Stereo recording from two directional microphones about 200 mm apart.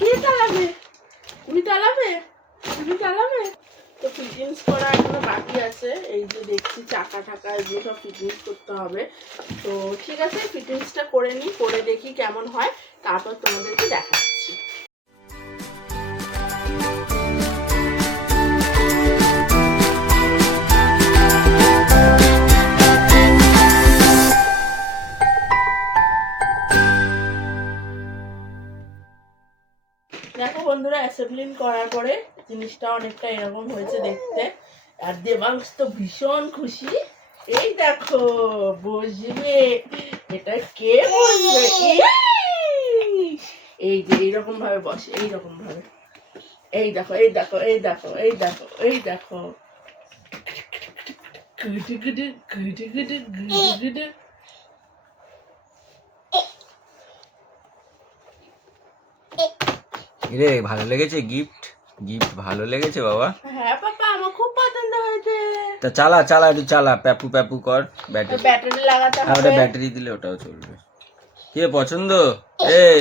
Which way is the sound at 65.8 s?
15° left (ahead or behind).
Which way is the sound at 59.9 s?
10° left (ahead or behind).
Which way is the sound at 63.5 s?
25° left (ahead or behind).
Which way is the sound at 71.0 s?
15° left (ahead or behind).